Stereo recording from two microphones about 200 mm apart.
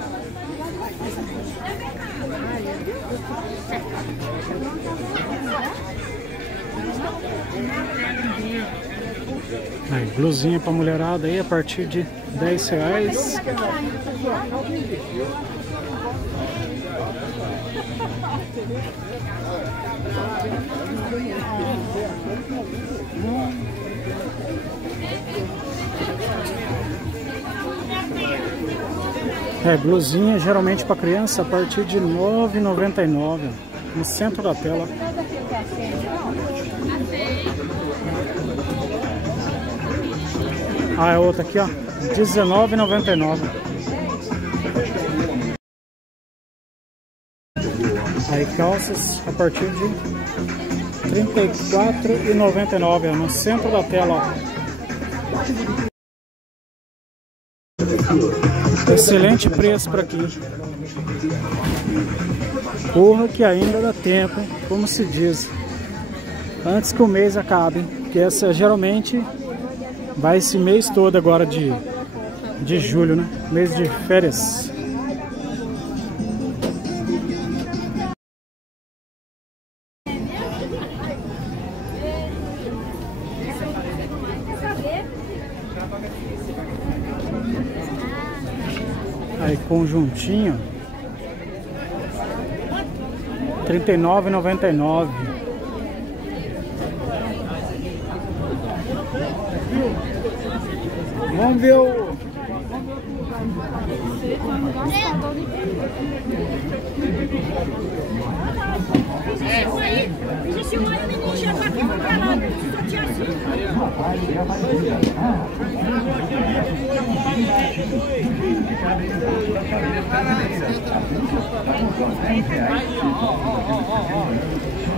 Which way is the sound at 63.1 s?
15° right (ahead or behind).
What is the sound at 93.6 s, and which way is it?
Speech, 10° right (ahead or behind).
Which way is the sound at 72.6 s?
10° right (ahead or behind).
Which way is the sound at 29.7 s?
25° right (ahead or behind).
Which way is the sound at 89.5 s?
10° right (ahead or behind).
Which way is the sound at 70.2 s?
15° right (ahead or behind).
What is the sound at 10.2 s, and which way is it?
Speech, 5° right (ahead or behind).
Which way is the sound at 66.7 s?
15° right (ahead or behind).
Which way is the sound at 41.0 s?
10° right (ahead or behind).